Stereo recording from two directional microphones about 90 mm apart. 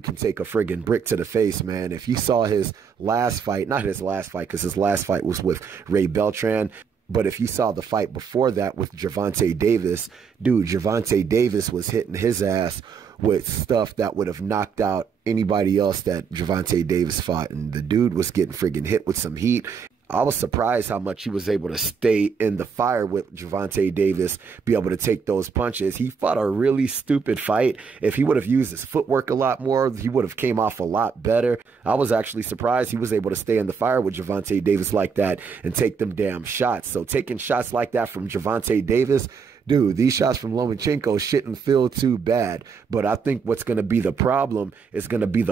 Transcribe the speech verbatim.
can take a friggin' brick to the face, man. If you saw his last fight, not his last fight, because his last fight was with Ray Beltran, but if you saw the fight before that with Gervonta Davis, dude, Gervonta Davis was hitting his ass with stuff that would have knocked out anybody else that Gervonta Davis fought. And the dude was getting friggin' hit with some heat. I was surprised how much he was able to stay in the fire with Gervonta Davis, be able to take those punches. He fought a really stupid fight. If he would have used his footwork a lot more, he would have came off a lot better. I was actually surprised he was able to stay in the fire with Gervonta Davis like that and take them damn shots. So taking shots like that from Gervonta Davis, dude, these shots from Lomachenko shouldn't feel too bad. But I think what's going to be the problem is going to be the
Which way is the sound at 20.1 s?
20° right (ahead or behind).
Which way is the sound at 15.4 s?
50° right (ahead or behind).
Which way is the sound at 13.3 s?
50° right (ahead or behind).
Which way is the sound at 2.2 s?
50° right (ahead or behind).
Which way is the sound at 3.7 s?
20° right (ahead or behind).